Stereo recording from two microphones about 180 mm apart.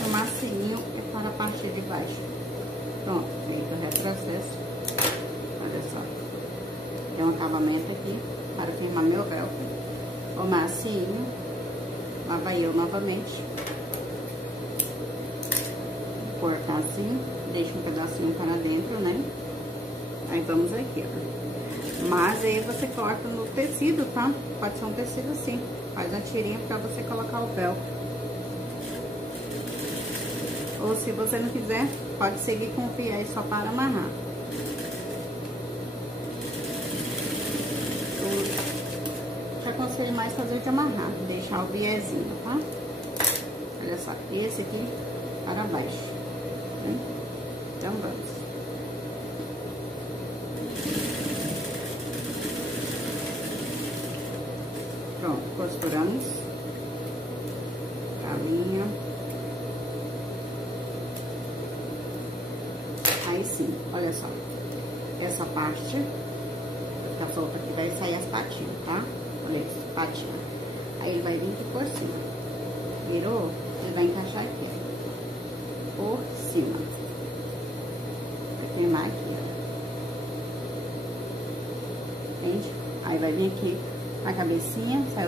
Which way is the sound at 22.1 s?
15° right (ahead or behind).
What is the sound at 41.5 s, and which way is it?
A woman's voice, 20° right (ahead or behind).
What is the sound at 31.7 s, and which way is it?
A woman's voice, 15° right (ahead or behind).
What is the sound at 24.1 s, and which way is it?
A woman's voice, 15° right (ahead or behind).